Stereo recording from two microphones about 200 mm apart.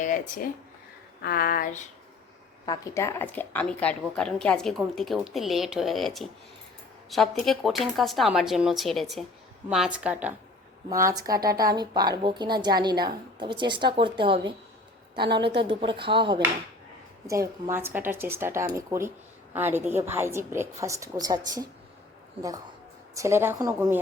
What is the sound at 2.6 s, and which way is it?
A woman's voice, 15° left (ahead or behind).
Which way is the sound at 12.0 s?
20° right (ahead or behind).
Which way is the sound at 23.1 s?
15° right (ahead or behind).